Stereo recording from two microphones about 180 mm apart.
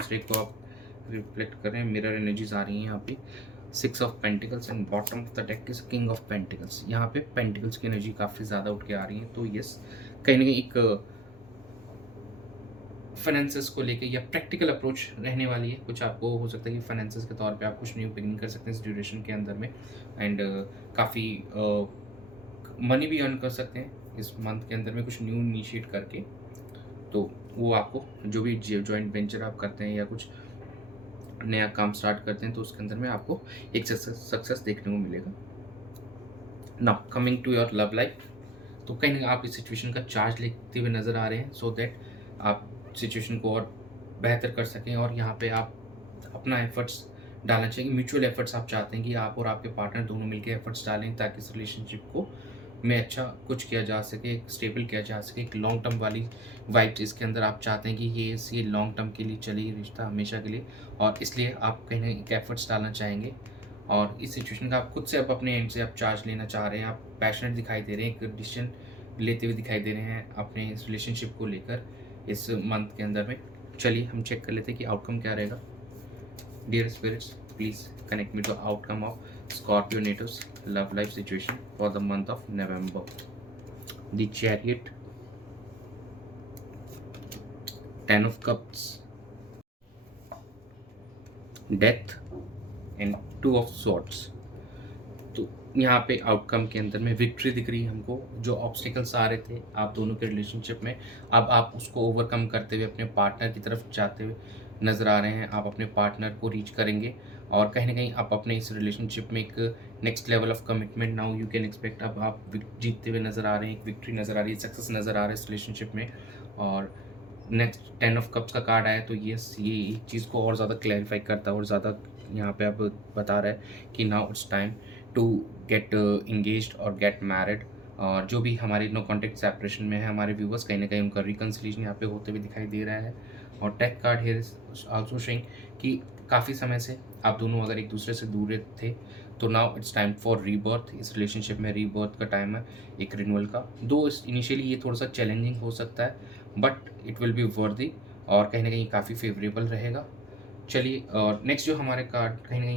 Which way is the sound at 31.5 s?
60° right (ahead or behind).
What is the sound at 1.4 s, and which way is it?
Speech, 65° right (ahead or behind).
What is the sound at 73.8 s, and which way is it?
Speech, 60° right (ahead or behind).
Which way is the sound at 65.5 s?
70° right (ahead or behind).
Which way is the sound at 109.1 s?
75° right (ahead or behind).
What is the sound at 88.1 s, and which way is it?
Speech, 80° right.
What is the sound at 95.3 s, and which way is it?
Speech, 65° right (ahead or behind).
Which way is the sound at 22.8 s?
75° right (ahead or behind).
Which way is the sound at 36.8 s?
70° right (ahead or behind).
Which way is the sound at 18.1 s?
90° right.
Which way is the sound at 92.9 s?
70° right (ahead or behind).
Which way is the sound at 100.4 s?
70° right (ahead or behind).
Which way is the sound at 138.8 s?
80° right.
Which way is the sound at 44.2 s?
75° right (ahead or behind).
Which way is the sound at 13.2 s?
75° right (ahead or behind).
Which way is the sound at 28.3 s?
65° right (ahead or behind).